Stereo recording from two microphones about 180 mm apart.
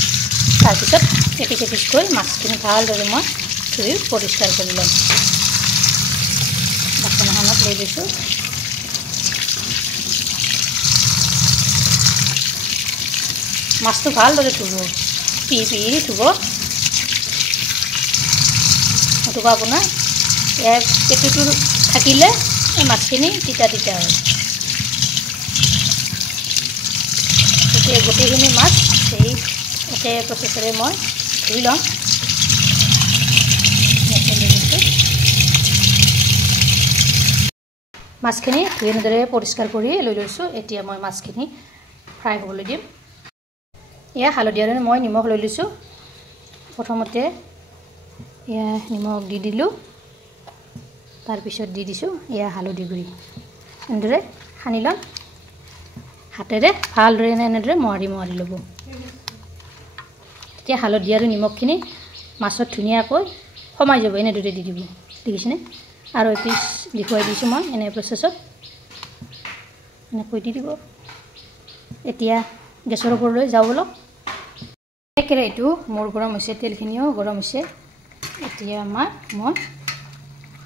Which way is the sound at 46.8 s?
5° right (ahead or behind).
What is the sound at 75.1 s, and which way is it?
Speech, 10° right (ahead or behind).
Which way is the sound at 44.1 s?
15° right (ahead or behind).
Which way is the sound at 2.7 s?
5° left (ahead or behind).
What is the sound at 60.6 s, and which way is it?
Speech, 5° right (ahead or behind).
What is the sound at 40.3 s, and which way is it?
A woman's voice, 15° right (ahead or behind).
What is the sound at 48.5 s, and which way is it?
A woman's voice, 10° right (ahead or behind).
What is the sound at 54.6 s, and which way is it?
A woman's voice, 10° right (ahead or behind).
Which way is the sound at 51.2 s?
20° right (ahead or behind).